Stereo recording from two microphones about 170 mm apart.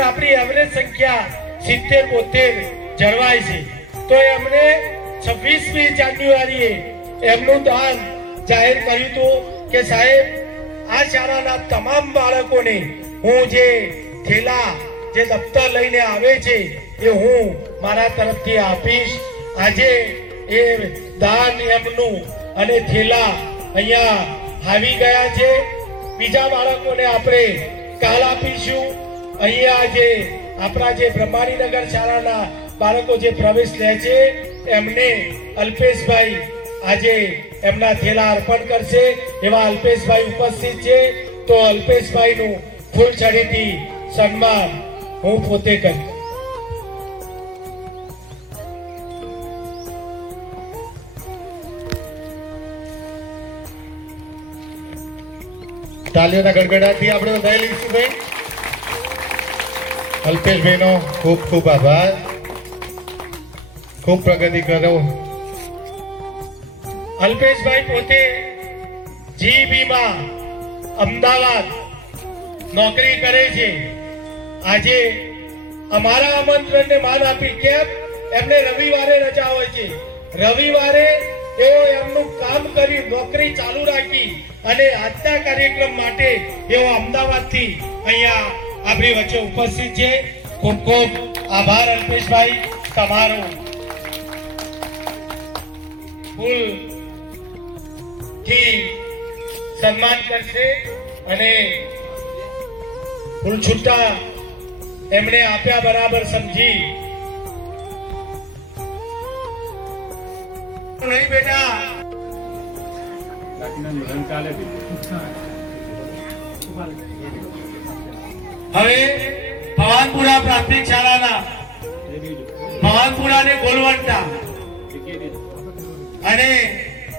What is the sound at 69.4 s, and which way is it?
A man's voice, 50° right (ahead or behind).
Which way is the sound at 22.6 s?
60° right (ahead or behind).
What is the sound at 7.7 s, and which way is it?
A man's voice, 60° right (ahead or behind).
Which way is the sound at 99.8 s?
55° right (ahead or behind).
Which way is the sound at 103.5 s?
65° right (ahead or behind).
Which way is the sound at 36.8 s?
65° right (ahead or behind).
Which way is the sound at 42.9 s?
65° right (ahead or behind).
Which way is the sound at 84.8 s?
65° right (ahead or behind).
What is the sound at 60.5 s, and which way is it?
Speech, 45° right (ahead or behind).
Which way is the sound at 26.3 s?
65° right (ahead or behind).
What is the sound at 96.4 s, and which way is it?
Speech, 65° right (ahead or behind).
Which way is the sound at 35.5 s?
70° right (ahead or behind).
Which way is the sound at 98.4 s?
60° right (ahead or behind).